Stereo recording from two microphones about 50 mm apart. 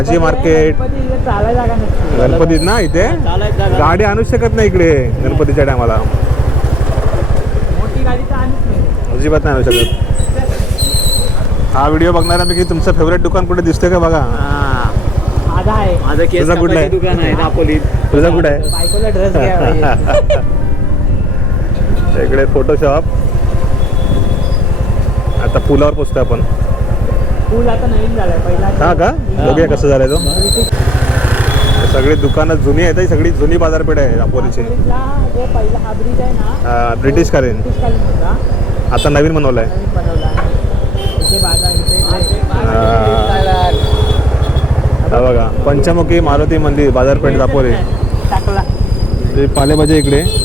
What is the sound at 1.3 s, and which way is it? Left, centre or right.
Speech, left.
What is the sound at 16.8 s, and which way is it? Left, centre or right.
Speech, left.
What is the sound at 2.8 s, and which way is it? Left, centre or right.
Speech, left.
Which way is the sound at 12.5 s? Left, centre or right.
Left.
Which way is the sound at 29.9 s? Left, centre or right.
Left.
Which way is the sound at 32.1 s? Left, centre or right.
Left.